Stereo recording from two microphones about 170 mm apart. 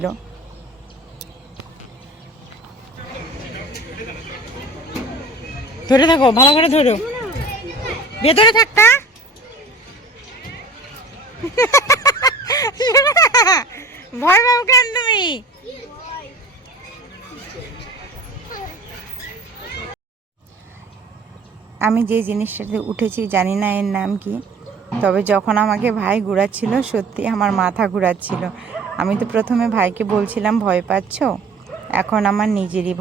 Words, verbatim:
Hello. ধরে থাকো, ভালো করে ধরো, ভেতরে থাকতা। ভয় পাও কেন তুমি? আমি যে জিনিসটাতে উঠেছি জানি না এর নাম কি, তবে যখন আমাকে ভাই ঘোরাচ্ছিল সত্যি আমার মাথা ঘোরাচ্ছিল। আমি তো প্রথমে ভাইকে বলছিলাম ভয় পাচ্ছ, এখন আমার নিজেরই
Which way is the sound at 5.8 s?
25° left (ahead or behind).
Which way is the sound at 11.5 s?
20° left (ahead or behind).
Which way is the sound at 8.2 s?
35° left (ahead or behind).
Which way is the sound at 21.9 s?
10° right (ahead or behind).